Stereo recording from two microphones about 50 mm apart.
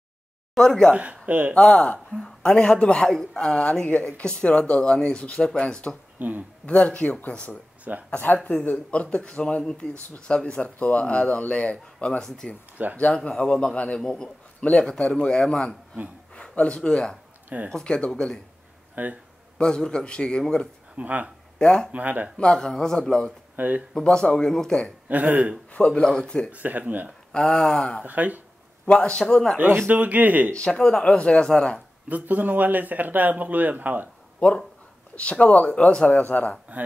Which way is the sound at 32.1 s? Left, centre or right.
Right.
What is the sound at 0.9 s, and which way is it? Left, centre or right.
Speech, right.